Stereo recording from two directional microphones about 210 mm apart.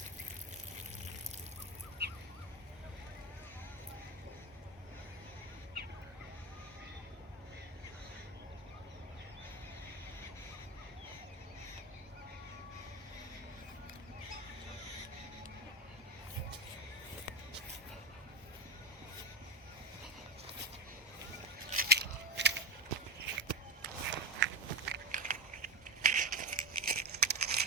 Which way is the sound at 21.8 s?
50° right (ahead or behind).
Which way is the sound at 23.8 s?
55° right (ahead or behind).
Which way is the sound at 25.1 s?
40° right (ahead or behind).